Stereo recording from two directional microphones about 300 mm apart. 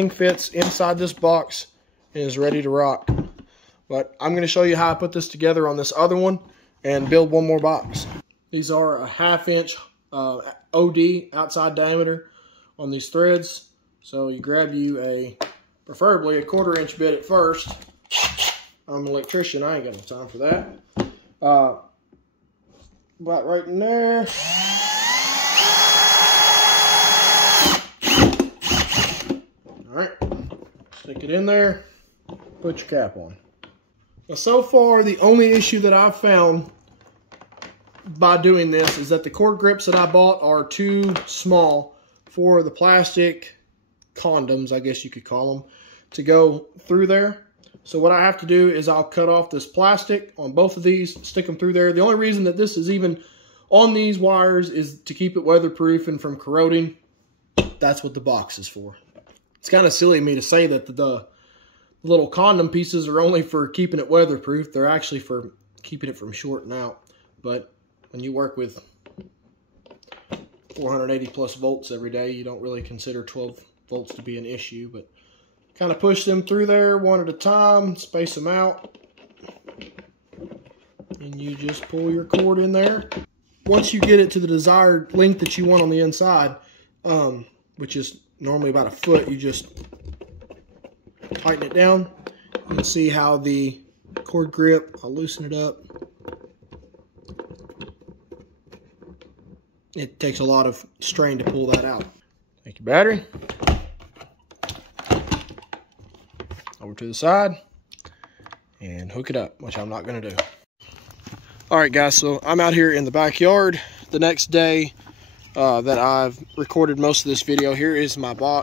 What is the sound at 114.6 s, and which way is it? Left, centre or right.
Speech, left.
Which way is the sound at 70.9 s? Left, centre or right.
Right.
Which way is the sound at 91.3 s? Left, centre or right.
Right.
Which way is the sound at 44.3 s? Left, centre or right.
Right.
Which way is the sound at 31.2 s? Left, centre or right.
Centre.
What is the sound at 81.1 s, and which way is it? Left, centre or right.
A man's voice, right.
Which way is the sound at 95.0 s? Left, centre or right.
Right.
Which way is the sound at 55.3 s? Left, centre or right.
Centre.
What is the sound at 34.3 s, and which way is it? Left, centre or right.
Speech, right.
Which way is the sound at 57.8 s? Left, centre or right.
Right.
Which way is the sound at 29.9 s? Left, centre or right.
Centre.